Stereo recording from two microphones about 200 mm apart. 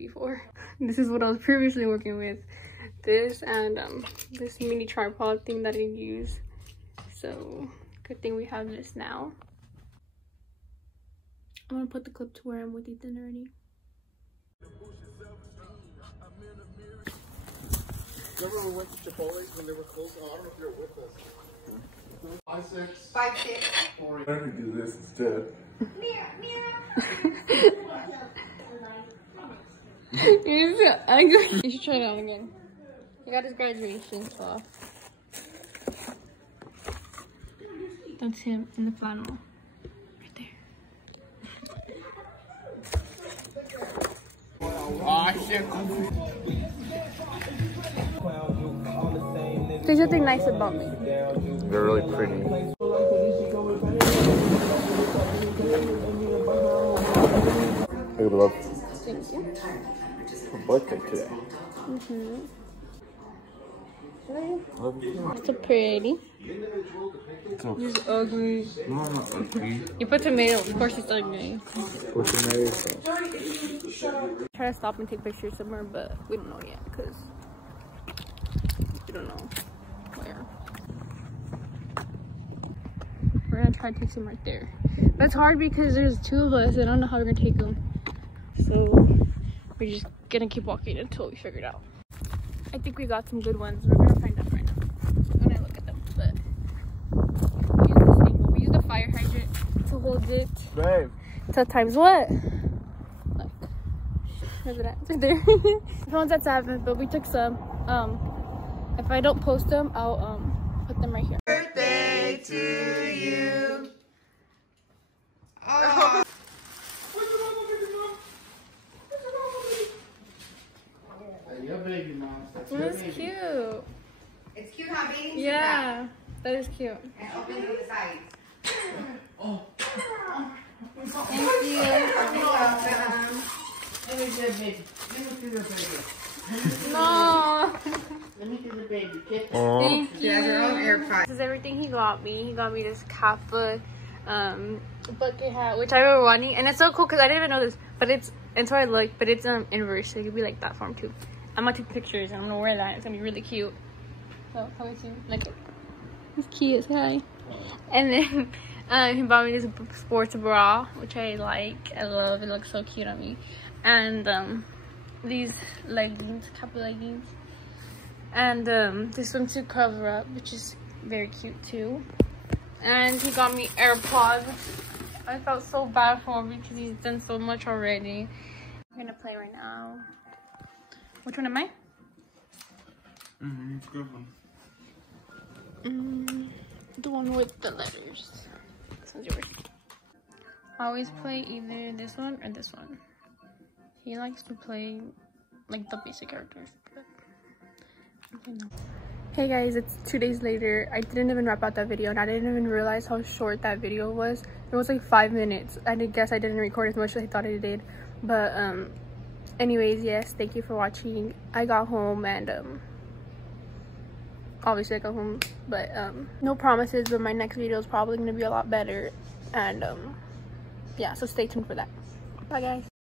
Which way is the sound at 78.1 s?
5° left (ahead or behind).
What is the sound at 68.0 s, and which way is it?
Speech, 30° right (ahead or behind).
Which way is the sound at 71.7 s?
10° right (ahead or behind).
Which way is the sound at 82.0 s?
10° right (ahead or behind).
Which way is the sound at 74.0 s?
30° left (ahead or behind).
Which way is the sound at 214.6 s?
15° left (ahead or behind).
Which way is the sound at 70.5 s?
30° right (ahead or behind).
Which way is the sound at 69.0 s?
10° right (ahead or behind).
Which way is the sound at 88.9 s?
5° left (ahead or behind).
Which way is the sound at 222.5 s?
25° left (ahead or behind).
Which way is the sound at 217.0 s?
15° left (ahead or behind).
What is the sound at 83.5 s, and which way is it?
Speech, 15° right (ahead or behind).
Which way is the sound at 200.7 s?
10° left (ahead or behind).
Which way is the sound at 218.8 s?
15° left (ahead or behind).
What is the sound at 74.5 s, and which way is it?
Speech, 10° left (ahead or behind).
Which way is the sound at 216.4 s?
5° left (ahead or behind).